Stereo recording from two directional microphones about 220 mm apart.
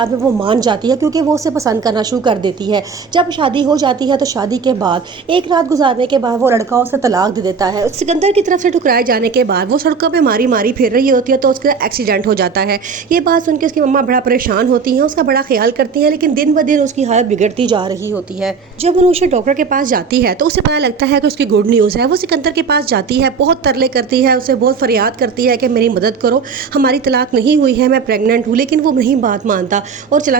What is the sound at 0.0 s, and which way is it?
A woman's voice, 20° right (ahead or behind).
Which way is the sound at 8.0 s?
30° right (ahead or behind).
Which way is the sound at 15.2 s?
40° right (ahead or behind).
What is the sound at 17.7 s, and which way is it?
A woman's voice, 20° right (ahead or behind).